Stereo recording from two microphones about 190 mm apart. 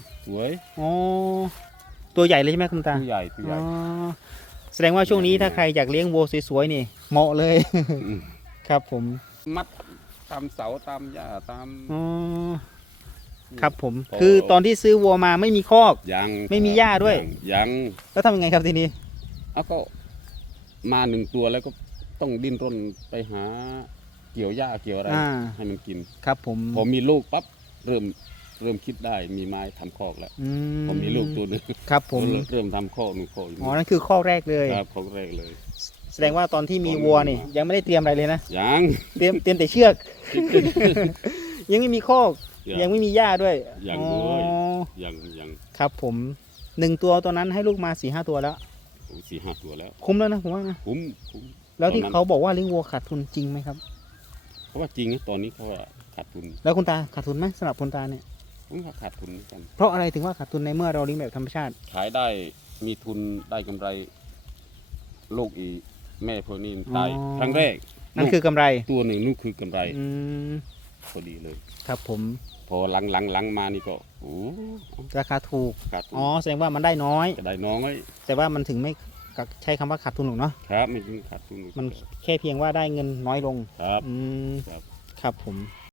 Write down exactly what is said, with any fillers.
สวยอ๋อตัวใหญ่เลยใช่ไหมคุณตาตัวใหญ่ตัวใหญ่แสดงว่าช่วงนี้ถ้าใครอยากเลี้ยงวัวสวยๆนี่เหมาะเลยครับผมมัดตามเสาตามหญ้าตามอ๋อครับผมคือตอนที่ซื้อวัวมาไม่มีคอกยังไม่มีหญ้าด้วยยังแล้วทำยังไงครับทีนี้เอาก็มาหนึ่งตัวแล้วก็ต้องดิ้นรนไปหาเกี่ยวหญ้าเกี่ยวอะไรให้มันกินครับผมพอมีลูกปั๊บเริ่มเริ่มคิดได้มีไม้ทำคอกแล้วพอมีลูกตัวนึงครับผมเริ่มทำคอกหนึ่งคอกอ๋อนั่นคือคอกแรกเลยครับคอกแรกเลยแสดงว่าตอนที่มีวัวนี่ยังไม่ได้เตรียมอะไรเลยนะยังเตรียมเตรียมแต่เชือกยังไม่มีคอกยังไม่มีหญ้าด้วยยังด้วยยังยังครับผมหนึ่งตัวตัวนั้นให้ลูกมาสี่ห้าตัวแล้วสี่ห้าตัวแล้วคุ้มแล้วนะผมว่านะคุ้มคุ้มแล้วที่เขาบอกว่าเลี้ยงวัวขาดทุนจริงไหมครับเพราะว่าจริงตอนนี้เขาขาดทุนแล้วคุณตาขาดทุนไหมสำหรับคุณตาเนี่ยผมว่าขาดทุนเหมือนกันเพราะอะไรถึงว่าขาดทุนในเมื่อเราเลี้ยงแบบธรรมชาติขายได้มีทุนได้กำไรลูกอีแม่พวกนี้ตายครั้งแรกนั่นคือกำไรตัวหนึ่งนู่นคือกำไรพอดีเลยครับผมพอหลังหลังหลังมานี่ก็โอ้ราคาถูกอ๋อแสดงว่ามันได้น้อยได้น้อยแต่ว่ามันถึงไม่ใช้คำว่าขาดทุนหรอกเนาะครับไม่ถึงขาดทุนมันแค่เพียงว่าได้เงินน้อยลงครับอืมครับครับผม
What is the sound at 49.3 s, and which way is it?
Speech, 45° right (ahead or behind).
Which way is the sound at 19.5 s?
50° right (ahead or behind).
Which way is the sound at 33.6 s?
20° left (ahead or behind).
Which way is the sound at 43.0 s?
15° left (ahead or behind).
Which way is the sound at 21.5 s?
50° right (ahead or behind).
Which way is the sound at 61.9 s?
35° right (ahead or behind).